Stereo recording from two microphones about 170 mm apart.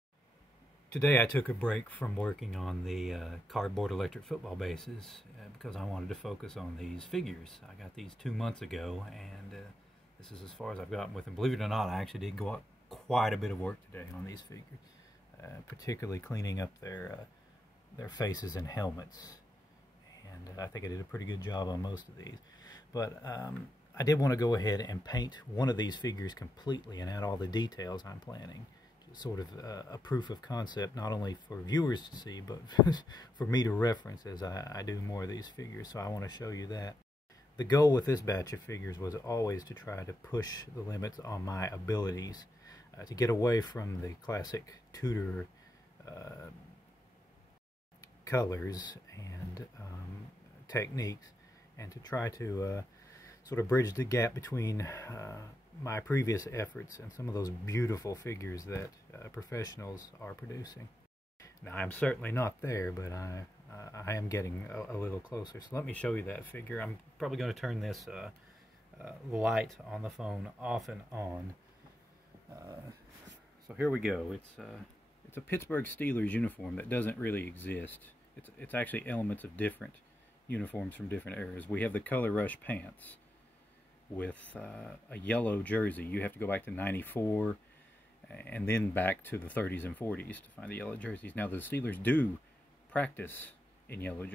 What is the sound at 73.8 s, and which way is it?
Speech, centre (ahead or behind).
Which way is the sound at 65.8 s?
10° left (ahead or behind).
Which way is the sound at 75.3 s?
15° left (ahead or behind).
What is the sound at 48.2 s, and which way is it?
Speech, 20° left (ahead or behind).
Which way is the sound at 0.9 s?
10° left (ahead or behind).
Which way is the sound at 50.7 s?
20° left (ahead or behind).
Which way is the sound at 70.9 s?
5° right (ahead or behind).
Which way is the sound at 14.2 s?
20° left (ahead or behind).